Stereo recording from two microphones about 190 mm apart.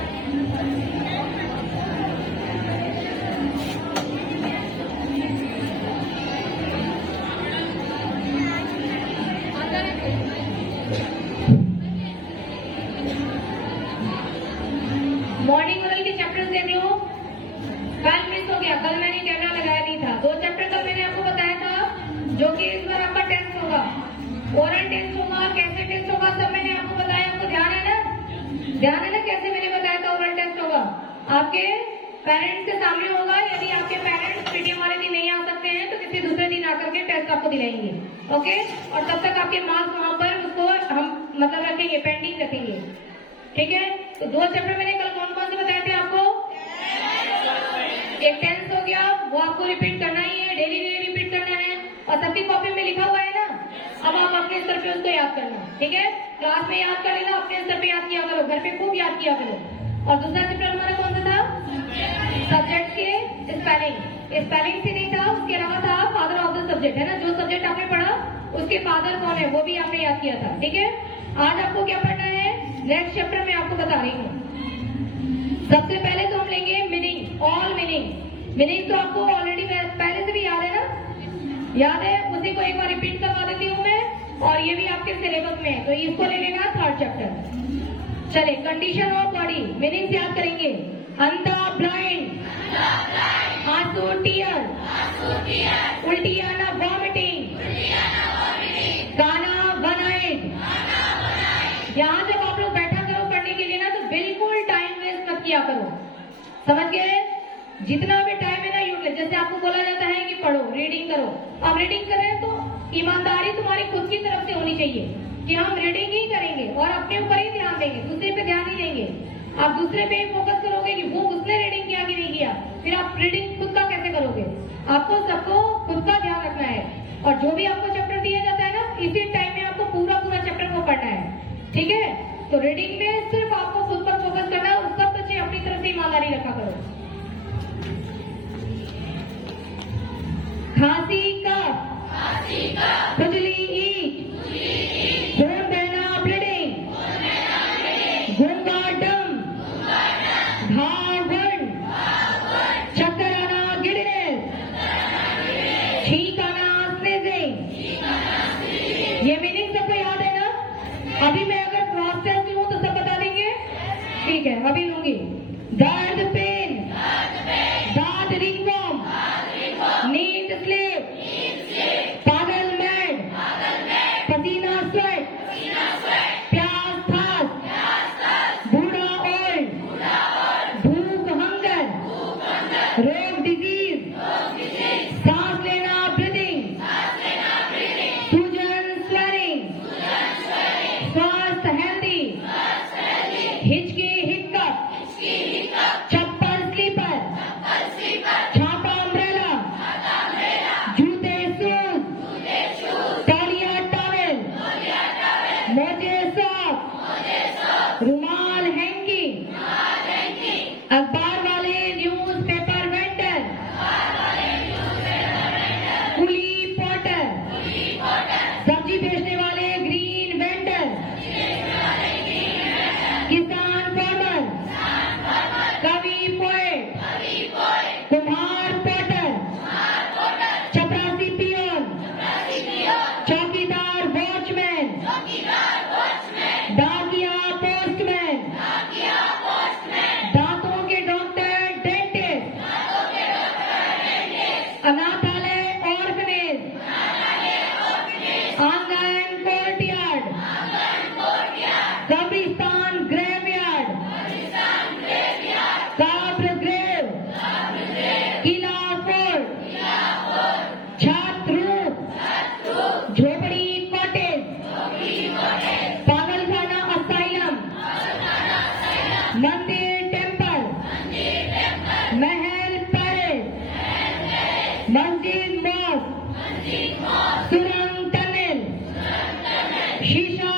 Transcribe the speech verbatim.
Morning model के chapters देख लो। कल मिस हो गया, कल मैंने कैमरा लगाया नहीं था। दो चैप्टर का मैंने आपको बताया था जो कि इस बार आपका टेस्ट होगा, ओरल टेस्ट होगा, कैसे टेस्ट होगा, सब मैंने आपको बताया। आपको ध्यान है ना? ध्यान है ना कैसे मैंने बताया था ओरल टेस्ट होगा? आपके पेरेंट्स के सामने होगा। यदि आपके पेरेंट्स पीटीएम वाले दिन नहीं आ सकते हैं तो किसी दूसरे दिन आकर के टेस्ट आपको दिलाएंगे, ओके। और तब तक आपके मार्क्स वहां पर उसको हम मतलब रखेंगे, पेंडिंग रखेंगे, ठीक है। तो दो चैप्टर मैंने कल कौन कौन से बताए थे आपको? एक टेंस हो गया, वो आपको रिपीट करना ही है, डेली डेली रिपीट करना है और सबकी कॉपी में लिखा हुआ है ना। अब आप अपने स्तर पे उसको याद करना, ठीक है। क्लास में याद कर लेना, अपने स्तर पे याद किया करो, घर पे खूब याद किया करो। और दूसरा चैप्टर हमारा कौन सा था? सब्जेक्ट के स्पेलिंग। स्पेलिंग से नहीं था, उसके अलावा था फादर ऑफ द सब्जेक्ट, है ना। जो सब्जेक्ट आपने पढ़ा उसके फादर कौन है वो भी आपने याद किया था, ठीक है। आज आपको क्या पढ़ना है? नेक्स्ट चैप्टर में आपको बता रही हूँ। सबसे पहले तो हम लेंगे मीनिंग, ऑल मीनिंग। मीनिंग तो आपको ऑलरेडी पहले से भी याद है ना, याद है? उसी को एक बार रिपीट करवा देती हूँ मैं, और ये भी आपके सिलेबस में है, तो इसको ले लेना थर्ड चैप्टर। चले, कंडीशन ऑफ बॉडी, मीनिंग याद करेंगे। अंधा, ब्लाइंड, आंसू, टीयर, उल्टी आना, वॉमिटिंग, गाना, वन आइड। यहाँ जब आप लोग बैठा करो पढ़ने के लिए ना, तो बिल्कुल टाइम वेस्ट मत किया करो, समझ गए? जितना भी टाइम है ना यूटिलाइज, जैसे आपको बोला जाता है कि पढ़ो, रीडिंग करो। अब रीडिंग कर रहे हैं तो ईमानदारी तुम्हारी खुद की तरफ से होनी चाहिए कि हम रीडिंग ही करेंगे और अपने ऊपर ही ध्यान देंगे, दूसरे पे ध्यान नहीं देंगे। आप दूसरे पे ही फोकस करोगे कि वो उसने रीडिंग किया कि नहीं किया, फिर आप रीडिंग खुद का कैसे करोगे? आपको सबको खुद का ध्यान रखना है। और जो भी आपको चैप्टर दिया जाता है ना, इसी टाइम में आपको पूरा पूरा चैप्टर को पढ़ना है, ठीक है। तो रीडिंग में सिर्फ आपको खुद पर फोकस करना है, उस सब बच्चे अपनी तरफ से ईमानदारी रखा करो। खांसी, कफ, खुजली, ईच, खून बहना, ब्लीडिंग, गूंगा, डम, घावन, चक्कर आना, गिडनेस, छींक आना, स्नीजिंग। ये मीनिंग सबको याद है ना? अभी मैं अगर क्रॉस टेस्ट लूं तो सब बता देंगे, ठीक है? अभी लूंगी। दर्द, पेन, दाद, रिंगवर्म, नींद, स्लीप, पागल, मैड, पसीना, स्वेट, प्यास, थर्स्ट, बूढ़ा, ओल्ड, भूख, हंगर, रोग, डिजीज, सांस लेना, ब्रीदिंग, सूजन, स्वेलिंग, स्वस्थ, हेल्दी, हिचकी, हिक्कप, चप्पल, स्लीपर, छापा, अम्ब्रेला, जूते, शूज, तौलिया, टॉवेल, मोजे, सॉक्स, रुमाल, हैंकी, अखबार वाले, न्यूज पेपर वेंडर, कुली, पोर्टर, सब्जी बेचने वाले, ग्रीन वेंडर, किसान, फार्मर, कवि, पोएट, कुम्हार, पोटर, चपरासी, पियोन, चौकीदार, वॉचमैन, डाकिया, पोस्टमैन, दांतों के डॉक्टर, डेंटिस्ट, अनाथालय, ऑर्फनेज, आंगन, कोर्टयार्ड, कब्रिस्तान, ग्रेवयार्ड, कब्र, ग्रेव, किला, फोर्ट, छत, रूफ, झोपड़ी, कॉटेज, पागलखाना, असाइलम, मंदिर, टेम्पल, महल, पैलेस, मस्जिद, मॉस्क, सुरंग, टनल, शीशा,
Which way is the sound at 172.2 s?
50° left (ahead or behind).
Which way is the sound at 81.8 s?
50° left (ahead or behind).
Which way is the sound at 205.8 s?
50° left (ahead or behind).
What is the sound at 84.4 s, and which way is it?
A woman's voice, 50° left (ahead or behind).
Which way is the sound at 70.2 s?
50° left (ahead or behind).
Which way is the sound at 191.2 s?
50° left (ahead or behind).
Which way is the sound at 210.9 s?
50° left (ahead or behind).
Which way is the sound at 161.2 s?
50° left (ahead or behind).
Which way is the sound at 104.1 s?
50° left (ahead or behind).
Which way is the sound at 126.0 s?
50° left (ahead or behind).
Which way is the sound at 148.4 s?
50° left (ahead or behind).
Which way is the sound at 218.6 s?
50° left (ahead or behind).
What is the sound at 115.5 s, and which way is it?
A woman's voice, 50° left (ahead or behind).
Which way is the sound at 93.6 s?
50° left (ahead or behind).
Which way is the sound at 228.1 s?
50° left (ahead or behind).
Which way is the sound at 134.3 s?
50° left (ahead or behind).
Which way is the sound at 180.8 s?
50° left (ahead or behind).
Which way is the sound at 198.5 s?
50° left (ahead or behind).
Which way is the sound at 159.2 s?
50° left (ahead or behind).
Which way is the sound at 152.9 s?
50° left (ahead or behind).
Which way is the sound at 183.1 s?
45° left (ahead or behind).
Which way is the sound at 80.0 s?
45° left (ahead or behind).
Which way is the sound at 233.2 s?
45° left (ahead or behind).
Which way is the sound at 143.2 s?
50° left (ahead or behind).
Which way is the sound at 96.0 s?
50° left (ahead or behind).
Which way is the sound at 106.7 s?
50° left (ahead or behind).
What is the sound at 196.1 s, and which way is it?
Music, 50° left (ahead or behind).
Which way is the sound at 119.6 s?
50° left (ahead or behind).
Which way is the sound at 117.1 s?
50° left (ahead or behind).